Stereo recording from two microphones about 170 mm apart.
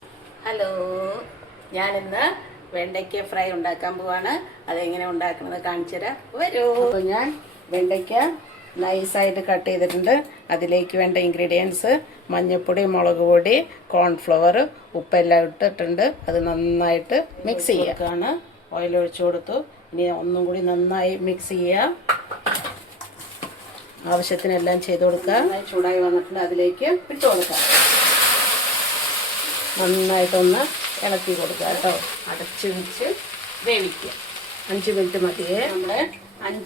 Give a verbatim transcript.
Hello, ഞാനിന്ന് വെണ്ടയ്ക്ക fry ഉണ്ടാക്കാൻ പോവാണ്. അതെങ്ങനെ ഉണ്ടാക്കുന്നത് കാണിച്ചു തരാം, വരൂ. അപ്പോൾ ഞാൻ വെണ്ടയ്ക്ക നൈസായിട്ട് കട്ട് ചെയ്തിട്ടുണ്ട്. അതിലേക്ക് വേണ്ട ഇൻഗ്രീഡിയൻസ് മഞ്ഞൾപ്പൊടി, മുളക് പൊടി, കോൺഫ്ലവർ, ഉപ്പെല്ലാം ഇട്ടിട്ടുണ്ട്. അത് നന്നായിട്ട് മിക്സ് ചെയ്യാനാണ്. ഓയിൽ ഒഴിച്ചു കൊടുത്തു. ഇനി ഒന്നും കൂടി നന്നായി മിക്സ് ചെയ്യുക. ആവശ്യത്തിനെല്ലാം ചെയ്ത് കൊടുക്കുക. നന്നായി ചൂടായി വന്നിട്ടുണ്ട്. അതിലേക്ക് ഇട്ട് കൊടുക്കാം. നന്നായിട്ടൊന്ന് ഇളക്കി കൊടുക്കുക കേട്ടോ. അടച്ച് വെച്ച് വേവിക്കുക. അഞ്ച് മിനിറ്റ് മതിയേ. നമ്മുടെ അഞ്ച്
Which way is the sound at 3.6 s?
20° left (ahead or behind).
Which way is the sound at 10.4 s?
65° left (ahead or behind).